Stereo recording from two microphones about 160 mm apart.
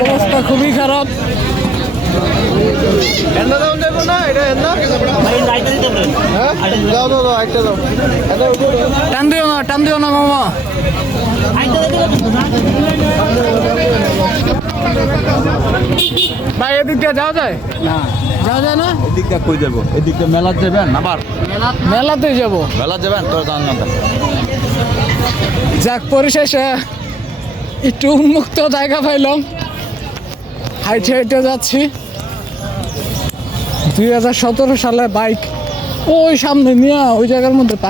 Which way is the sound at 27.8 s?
30° left (ahead or behind).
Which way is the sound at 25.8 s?
20° left (ahead or behind).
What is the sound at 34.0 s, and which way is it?
Speech, 25° left (ahead or behind).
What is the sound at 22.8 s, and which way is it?
Speech, 20° right (ahead or behind).